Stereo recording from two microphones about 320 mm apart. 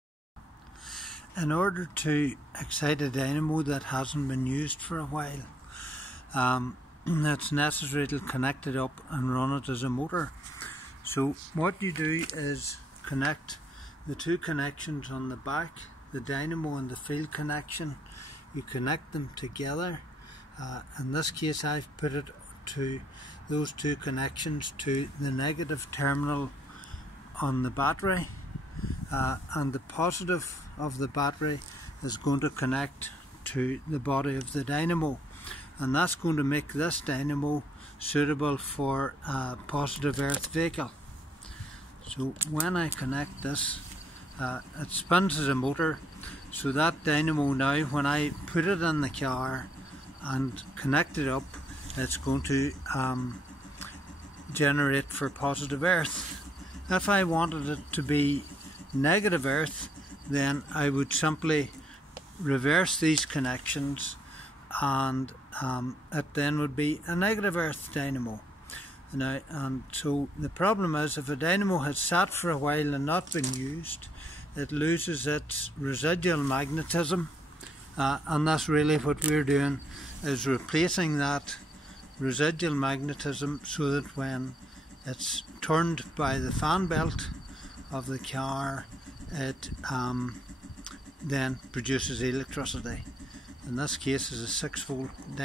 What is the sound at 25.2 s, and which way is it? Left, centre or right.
Speech, centre.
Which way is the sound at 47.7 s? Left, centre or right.
Centre.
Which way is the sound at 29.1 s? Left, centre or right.
Centre.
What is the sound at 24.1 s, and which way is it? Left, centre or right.
Speech, left.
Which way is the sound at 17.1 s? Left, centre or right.
Left.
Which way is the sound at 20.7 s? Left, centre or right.
Left.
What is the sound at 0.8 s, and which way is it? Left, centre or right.
Speech, centre.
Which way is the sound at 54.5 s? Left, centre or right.
Centre.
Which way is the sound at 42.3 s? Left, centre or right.
Centre.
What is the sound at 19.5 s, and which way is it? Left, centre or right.
Speech, centre.